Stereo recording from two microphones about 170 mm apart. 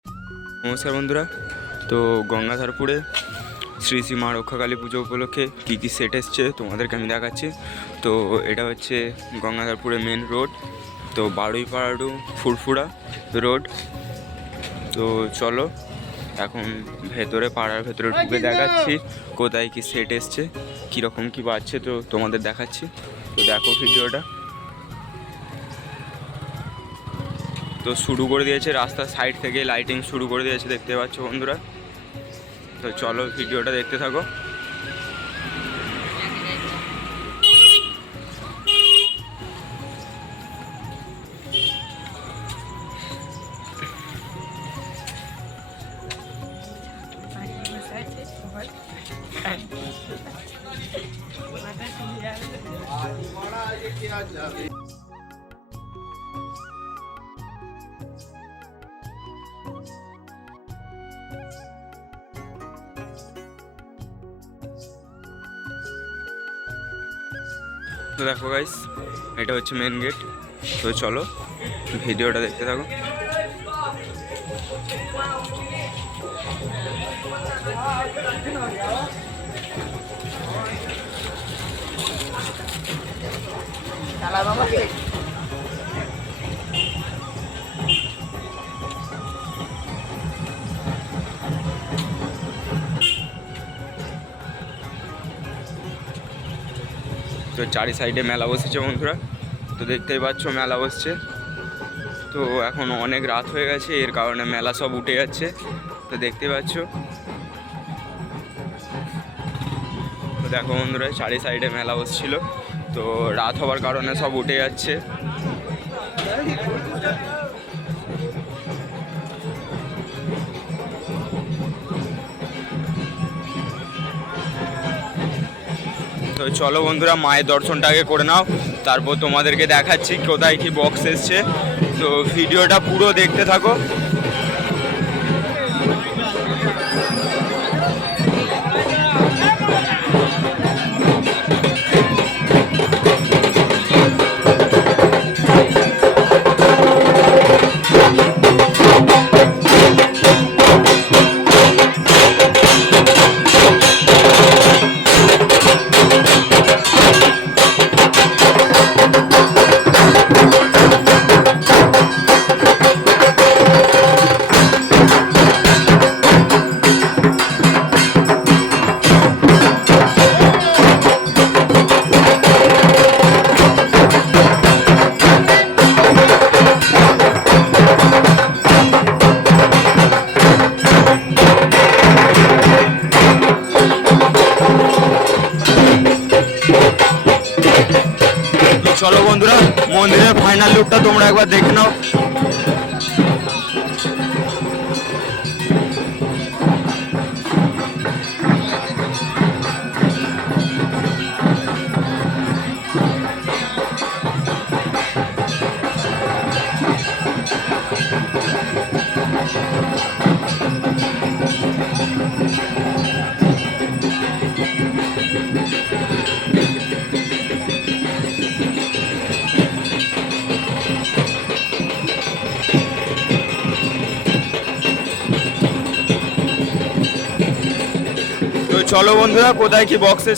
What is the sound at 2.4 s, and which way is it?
Speech, 25° left (ahead or behind).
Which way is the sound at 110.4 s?
5° right (ahead or behind).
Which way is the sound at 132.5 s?
20° left (ahead or behind).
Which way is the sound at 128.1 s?
15° left (ahead or behind).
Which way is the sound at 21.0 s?
15° left (ahead or behind).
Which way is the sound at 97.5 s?
20° right (ahead or behind).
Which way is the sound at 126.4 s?
10° left (ahead or behind).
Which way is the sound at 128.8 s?
5° left (ahead or behind).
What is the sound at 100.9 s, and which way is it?
Speech, 20° right (ahead or behind).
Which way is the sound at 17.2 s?
Centre (ahead or behind).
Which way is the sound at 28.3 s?
5° left (ahead or behind).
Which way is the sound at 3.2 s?
5° left (ahead or behind).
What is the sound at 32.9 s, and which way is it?
Speech, 5° right (ahead or behind).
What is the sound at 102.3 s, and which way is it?
Speech, 15° right (ahead or behind).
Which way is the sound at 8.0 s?
30° left (ahead or behind).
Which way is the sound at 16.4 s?
15° right (ahead or behind).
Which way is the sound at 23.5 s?
Centre (ahead or behind).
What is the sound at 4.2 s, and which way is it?
Speech, 20° left (ahead or behind).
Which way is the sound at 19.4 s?
20° left (ahead or behind).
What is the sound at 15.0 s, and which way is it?
Speech, 15° left (ahead or behind).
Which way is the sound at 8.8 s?
5° left (ahead or behind).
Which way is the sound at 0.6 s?
25° left (ahead or behind).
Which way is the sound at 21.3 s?
5° right (ahead or behind).